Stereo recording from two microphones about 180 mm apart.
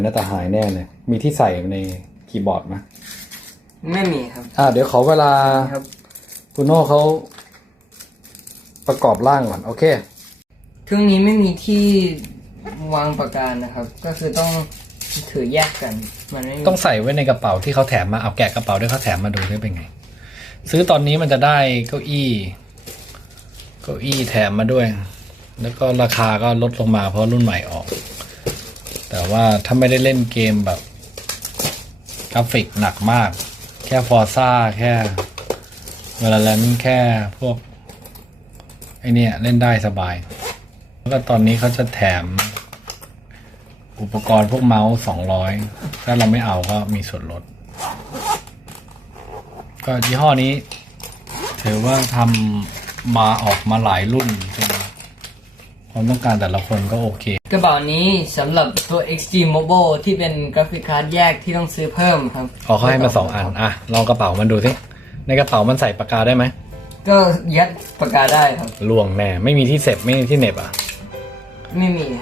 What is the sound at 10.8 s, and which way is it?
Speech, 55° left (ahead or behind).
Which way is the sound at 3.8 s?
Centre (ahead or behind).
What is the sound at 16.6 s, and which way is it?
Speech, 5° left (ahead or behind).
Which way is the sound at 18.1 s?
Centre (ahead or behind).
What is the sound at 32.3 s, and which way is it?
Speech, centre (ahead or behind).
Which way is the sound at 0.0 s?
10° left (ahead or behind).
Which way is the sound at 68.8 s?
10° left (ahead or behind).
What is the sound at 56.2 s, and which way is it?
Speech, centre (ahead or behind).